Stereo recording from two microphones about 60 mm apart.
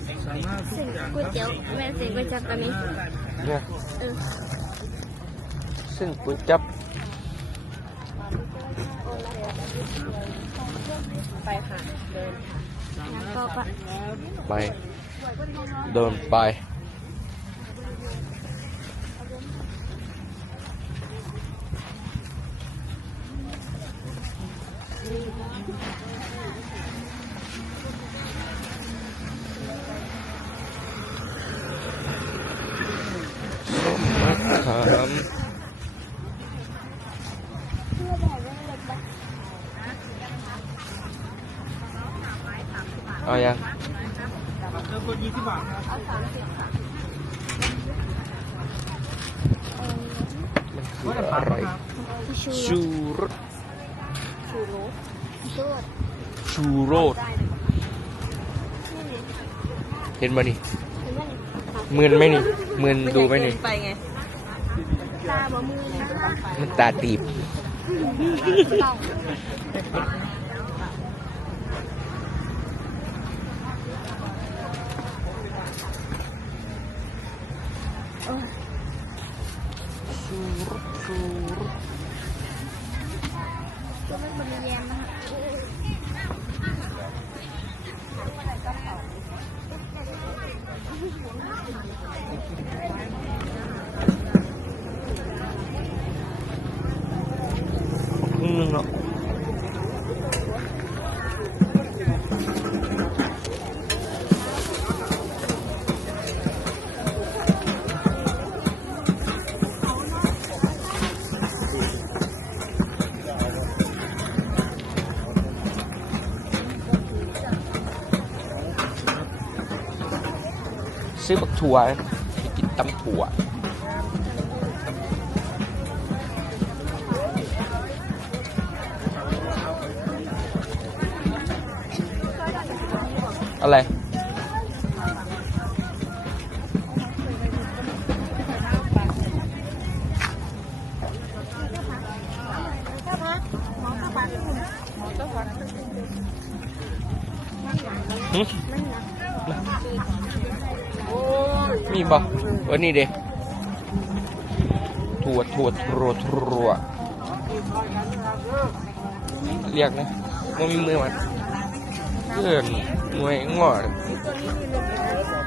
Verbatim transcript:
ซื้อก๋วยเตี๋ยวแม่ซื้อก๋วยจั๊บตอนนี้เนี่ยซึ่งก๋วยจั๊บไปค่ะเดินแล้วก็ไปเดินไปเอายังเริ่มต้นยี่สิบบาทเอาสามสิบค่ะมันคืออะไรชูรสชูรสชูรสเห็นไหมนี่เมือนไหมนี่เมือนดูไหมนี่ตาบ่มือมันตาตีบชูรสชูรสก็ไม่เป็นแยมนะคะครึ่งนึงเนาะซื้อบักถั่วไปกินตำถั่วอะไรหืมมีบ่วันนี้เด้ถั่วถั่วถั่วถั่วเรียกนะมันมีมือมันเพื่อนมวยงอ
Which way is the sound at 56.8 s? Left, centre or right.
Centre.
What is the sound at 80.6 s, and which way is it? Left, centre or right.
Music, centre.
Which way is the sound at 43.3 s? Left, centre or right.
Centre.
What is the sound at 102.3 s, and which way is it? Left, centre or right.
Music, right.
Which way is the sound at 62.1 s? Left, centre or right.
Centre.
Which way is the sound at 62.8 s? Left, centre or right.
Left.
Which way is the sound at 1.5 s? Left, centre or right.
Right.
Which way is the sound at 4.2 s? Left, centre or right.
Left.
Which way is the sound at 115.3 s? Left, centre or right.
Right.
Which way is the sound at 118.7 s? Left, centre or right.
Right.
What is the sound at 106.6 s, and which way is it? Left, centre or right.
Music, right.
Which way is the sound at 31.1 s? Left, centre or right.
Right.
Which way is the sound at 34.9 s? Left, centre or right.
Left.